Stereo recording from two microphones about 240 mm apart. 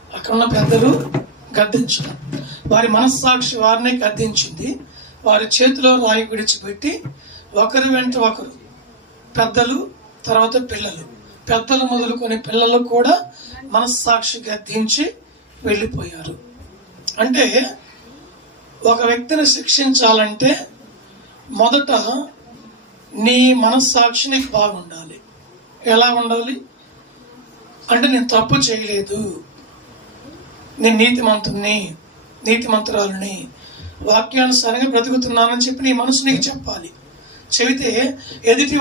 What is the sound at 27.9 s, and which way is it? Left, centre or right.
Speech, right.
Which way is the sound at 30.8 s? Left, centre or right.
Right.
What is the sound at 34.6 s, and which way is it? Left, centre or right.
Speech, right.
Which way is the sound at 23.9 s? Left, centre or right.
Right.